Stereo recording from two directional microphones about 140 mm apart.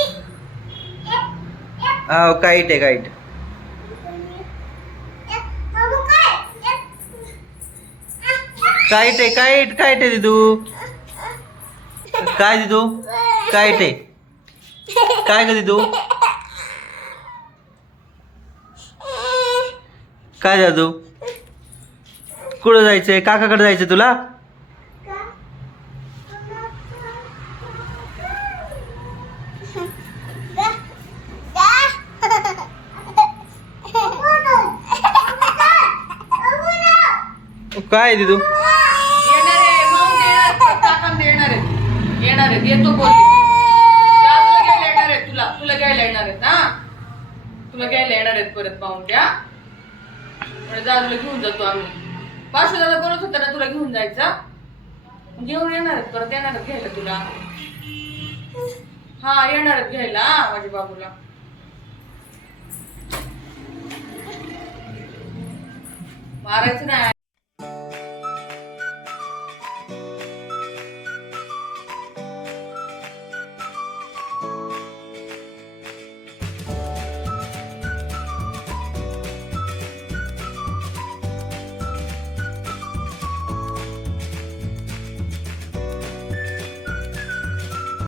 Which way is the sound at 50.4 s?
10° left (ahead or behind).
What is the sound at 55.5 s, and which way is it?
A woman's voice, 45° left (ahead or behind).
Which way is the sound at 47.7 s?
40° left (ahead or behind).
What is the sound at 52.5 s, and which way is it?
A woman's voice, 45° left (ahead or behind).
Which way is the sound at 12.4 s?
Centre (ahead or behind).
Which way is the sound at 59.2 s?
45° left (ahead or behind).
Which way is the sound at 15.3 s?
5° right (ahead or behind).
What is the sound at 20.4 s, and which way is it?
Speech, 5° left (ahead or behind).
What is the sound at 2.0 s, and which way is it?
Speech, 15° left (ahead or behind).